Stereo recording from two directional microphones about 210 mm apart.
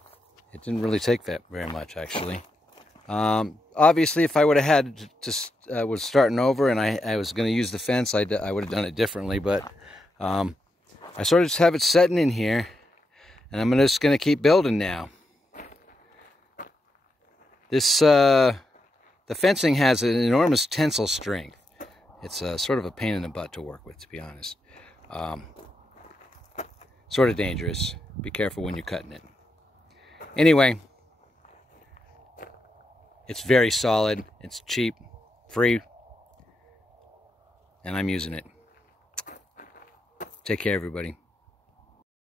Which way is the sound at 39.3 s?
45° left (ahead or behind).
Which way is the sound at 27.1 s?
Centre (ahead or behind).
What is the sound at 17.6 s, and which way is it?
Speech, centre (ahead or behind).